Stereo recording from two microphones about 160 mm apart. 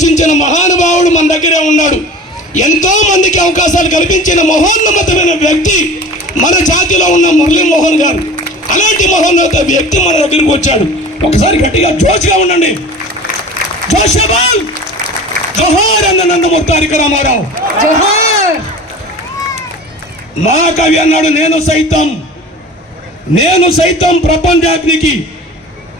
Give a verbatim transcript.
సృష్టించిన మహానుభావుడు మన దగ్గరే ఉన్నాడు. ఎంతో మందికి అవకాశాలు కల్పించిన మహోన్నతమైన వ్యక్తి మన జాతిలో ఉన్న మురళీమోహన్ గారు. అలాంటి మహోన్నత వ్యక్తి మన దగ్గరికి వచ్చాడు. ఒకసారి గట్టిగా జోష్గా ఉండండి. జోషబాల్ జోహార్ అన్న నందమూరి తారక రామారావు. మా కవి అన్నాడు, నేను సైతం నేను సైతం ప్రపంచాగ్నికి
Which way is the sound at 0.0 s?
50° left (ahead or behind).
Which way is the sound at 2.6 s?
50° left (ahead or behind).